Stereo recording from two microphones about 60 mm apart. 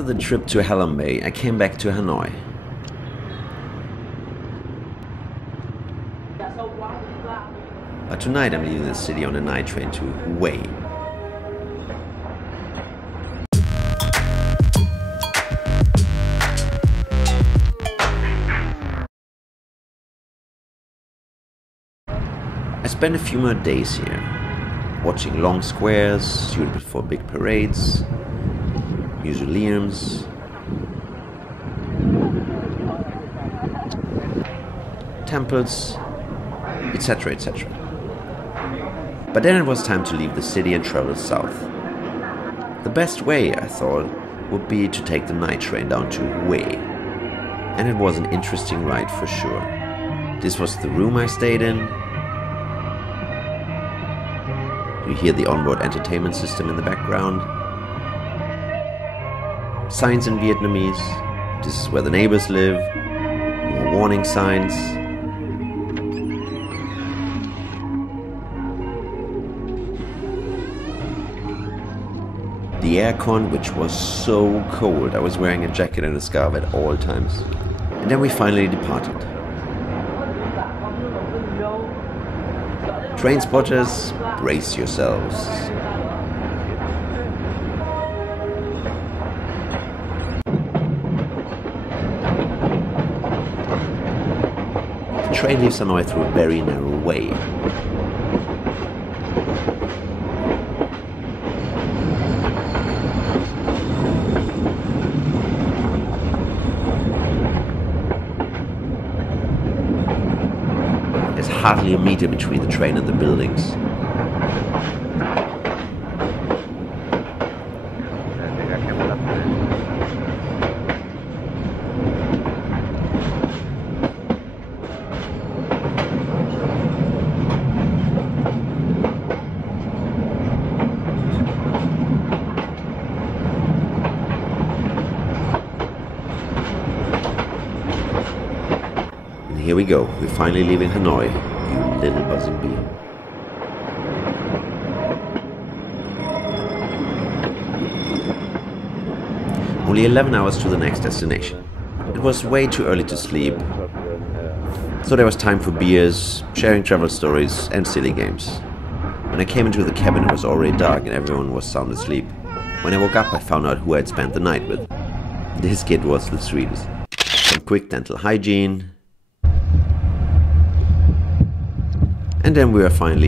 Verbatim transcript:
After the trip to Halong Bay, I came back to Hanoi. But tonight I'm leaving the city on a night train to Hue. I spent a few more days here, watching long squares suitable for big parades, mausoleums, temples, et cetera, et cetera. But then it was time to leave the city and travel south. The best way, I thought, would be to take the night train down to Hue. And it was an interesting ride for sure. This was the room I stayed in. You hear the onboard entertainment system in the background. Signs in Vietnamese. This is where the neighbors live. More warning signs. The aircon, which was so cold, I was wearing a jacket and a scarf at all times. And then we finally departed. Train spotters, brace yourselves. The train leaves Hanoi through a very narrow way. There's hardly a meter between the train and the buildings. Here we go, we're finally leaving Hanoi, you little buzzing bee. Only eleven hours to the next destination. It was way too early to sleep, so there was time for beers, sharing travel stories and silly games. When I came into the cabin it was already dark and everyone was sound asleep. When I woke up I found out who I'd spent the night with. This kid was the sweetest. Some quick dental hygiene, and then we were finally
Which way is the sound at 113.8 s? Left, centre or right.
Right.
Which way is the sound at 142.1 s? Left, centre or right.
Right.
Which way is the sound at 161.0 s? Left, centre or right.
Centre.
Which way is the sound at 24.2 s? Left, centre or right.
Right.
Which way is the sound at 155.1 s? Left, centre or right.
Centre.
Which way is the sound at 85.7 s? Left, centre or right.
Right.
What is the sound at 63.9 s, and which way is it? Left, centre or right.
Speech, centre.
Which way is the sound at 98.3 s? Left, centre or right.
Right.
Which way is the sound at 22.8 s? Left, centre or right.
Centre.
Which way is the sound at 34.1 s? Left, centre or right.
Right.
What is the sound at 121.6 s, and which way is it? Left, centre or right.
Train, right.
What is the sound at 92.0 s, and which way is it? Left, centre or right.
Train, right.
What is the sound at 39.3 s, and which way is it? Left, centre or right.
Speech, centre.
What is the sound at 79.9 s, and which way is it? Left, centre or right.
Vehicle, right.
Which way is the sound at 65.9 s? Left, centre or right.
Right.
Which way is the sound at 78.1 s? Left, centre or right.
Centre.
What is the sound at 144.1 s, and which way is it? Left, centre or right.
Train, right.